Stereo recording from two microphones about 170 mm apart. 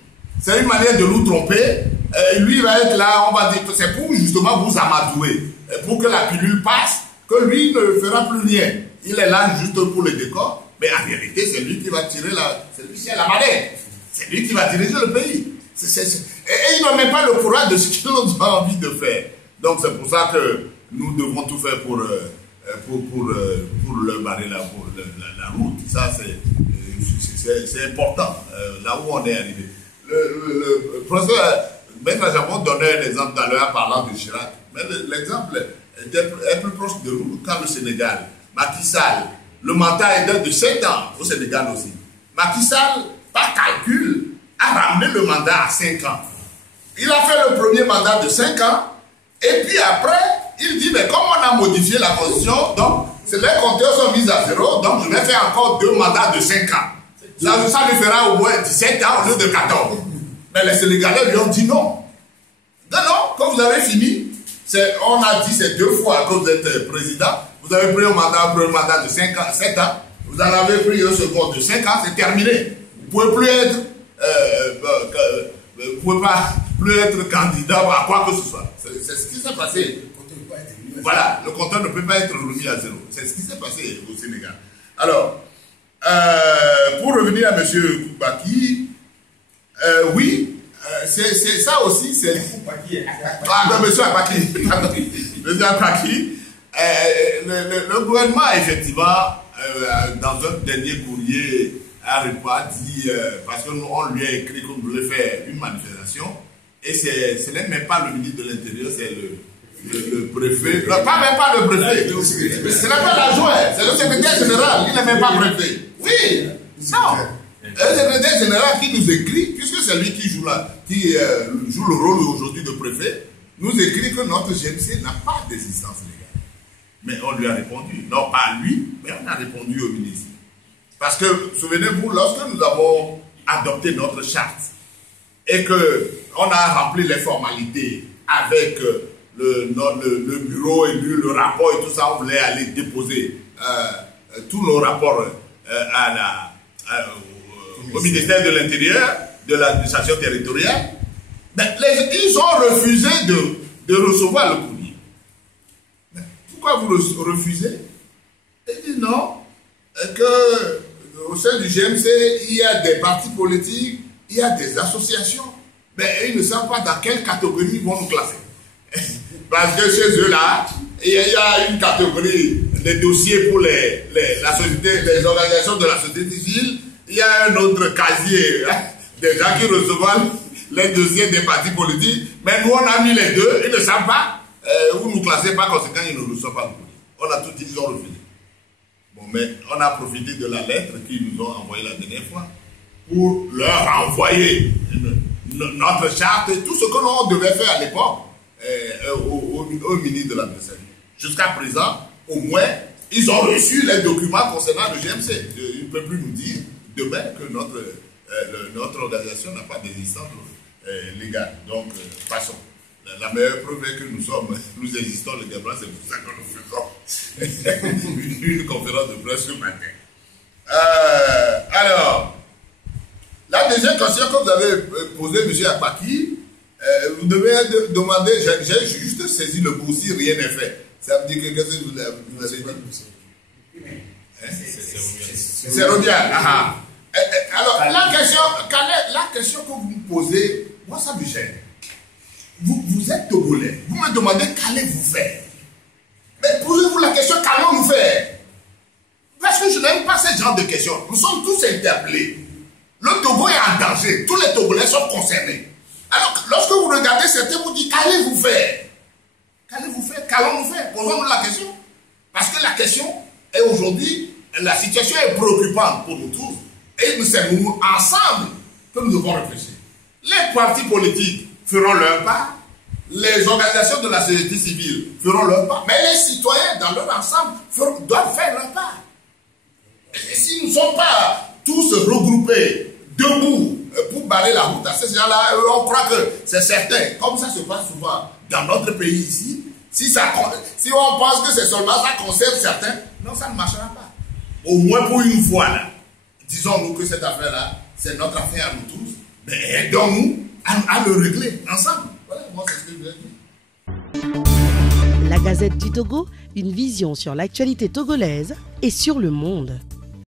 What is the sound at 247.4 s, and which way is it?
Speech, 15° left (ahead or behind).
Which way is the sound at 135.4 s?
10° left (ahead or behind).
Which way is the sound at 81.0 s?
10° left (ahead or behind).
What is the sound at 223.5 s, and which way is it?
A man's voice, 10° left (ahead or behind).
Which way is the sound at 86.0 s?
10° left (ahead or behind).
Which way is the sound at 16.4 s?
10° left (ahead or behind).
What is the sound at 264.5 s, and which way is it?
A man's voice, 10° left (ahead or behind).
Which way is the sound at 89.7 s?
10° left (ahead or behind).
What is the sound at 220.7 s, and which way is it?
Sheep, 10° left (ahead or behind).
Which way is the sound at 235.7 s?
10° left (ahead or behind).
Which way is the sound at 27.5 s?
5° left (ahead or behind).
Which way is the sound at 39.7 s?
Centre (ahead or behind).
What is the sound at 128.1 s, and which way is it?
A man's voice, 5° left (ahead or behind).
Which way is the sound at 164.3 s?
10° left (ahead or behind).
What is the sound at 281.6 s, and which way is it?
A man's voice, 10° left (ahead or behind).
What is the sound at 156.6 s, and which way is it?
A man's voice, 10° left (ahead or behind).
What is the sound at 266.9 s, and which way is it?
A man's voice, 10° left (ahead or behind).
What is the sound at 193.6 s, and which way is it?
A man's voice, 10° left (ahead or behind).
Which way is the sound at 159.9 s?
5° left (ahead or behind).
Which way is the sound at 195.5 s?
10° left (ahead or behind).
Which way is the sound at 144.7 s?
10° left (ahead or behind).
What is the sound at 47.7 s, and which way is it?
Speech, centre (ahead or behind).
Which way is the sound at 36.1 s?
Centre (ahead or behind).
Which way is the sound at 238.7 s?
10° left (ahead or behind).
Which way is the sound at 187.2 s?
5° left (ahead or behind).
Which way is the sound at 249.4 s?
5° left (ahead or behind).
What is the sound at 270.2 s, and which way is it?
A man's voice, 10° left (ahead or behind).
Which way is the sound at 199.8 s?
10° left (ahead or behind).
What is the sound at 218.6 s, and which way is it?
A man's voice, 10° left (ahead or behind).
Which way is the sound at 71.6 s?
5° left (ahead or behind).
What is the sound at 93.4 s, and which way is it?
Speech, 5° left (ahead or behind).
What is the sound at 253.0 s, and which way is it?
Speech, 5° left (ahead or behind).